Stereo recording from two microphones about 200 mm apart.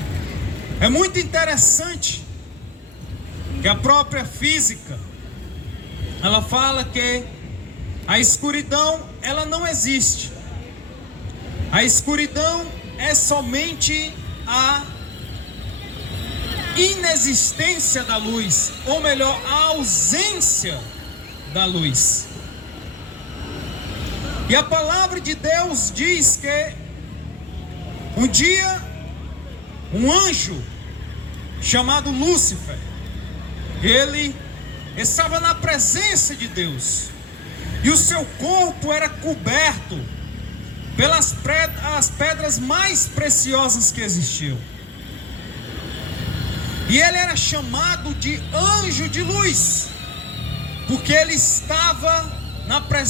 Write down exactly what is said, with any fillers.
É muito interessante que a própria física, ela fala que a escuridão, ela não existe. A escuridão é somente a inexistência da luz, ou melhor, a ausência da luz. E a palavra de Deus diz que um dia um anjo chamado Lúcifer, ele estava na presença de Deus, e o seu corpo era coberto pelas as pedras mais preciosas que existiam. E ele era chamado de anjo de luz, porque ele estava na presença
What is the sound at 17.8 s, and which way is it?
Speech, 80° right.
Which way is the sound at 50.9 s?
50° right (ahead or behind).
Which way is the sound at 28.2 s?
50° right (ahead or behind).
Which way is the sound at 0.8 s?
50° right (ahead or behind).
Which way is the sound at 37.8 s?
50° right (ahead or behind).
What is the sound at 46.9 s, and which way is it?
A man's voice, 50° right (ahead or behind).